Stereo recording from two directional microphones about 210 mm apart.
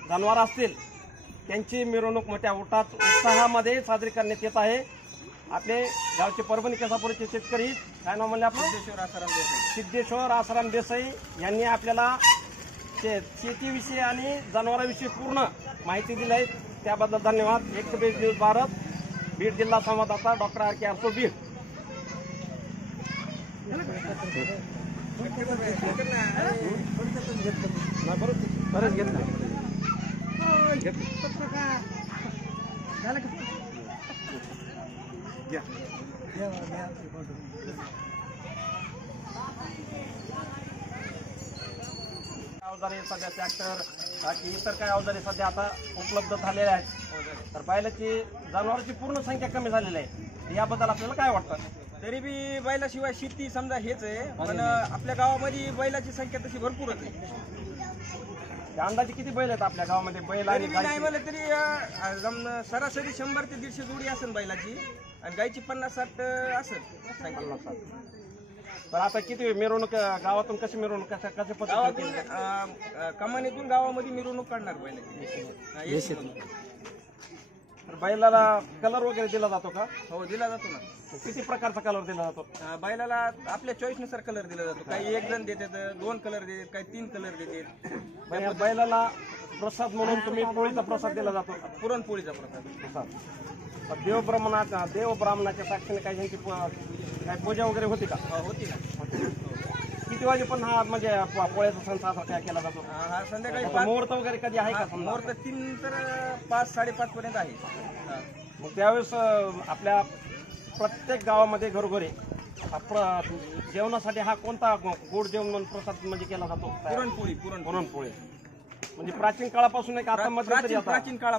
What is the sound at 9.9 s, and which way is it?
Speech, 10° right (ahead or behind).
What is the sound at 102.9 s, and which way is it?
Speech, 5° left (ahead or behind).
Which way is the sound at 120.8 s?
10° left (ahead or behind).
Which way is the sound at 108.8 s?
5° right (ahead or behind).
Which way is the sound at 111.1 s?
10° right (ahead or behind).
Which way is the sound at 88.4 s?
10° right (ahead or behind).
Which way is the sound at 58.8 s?
10° right (ahead or behind).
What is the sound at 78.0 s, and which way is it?
A man's voice, 10° right (ahead or behind).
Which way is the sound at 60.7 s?
5° right (ahead or behind).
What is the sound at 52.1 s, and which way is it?
A man's voice, 5° left (ahead or behind).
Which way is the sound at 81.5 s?
10° right (ahead or behind).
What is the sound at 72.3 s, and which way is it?
Speech, 5° left (ahead or behind).